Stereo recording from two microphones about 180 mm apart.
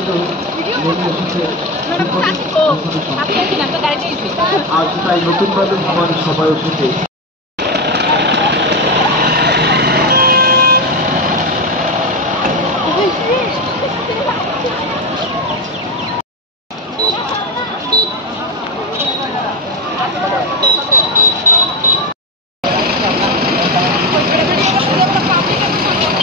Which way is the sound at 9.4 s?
65° right (ahead or behind).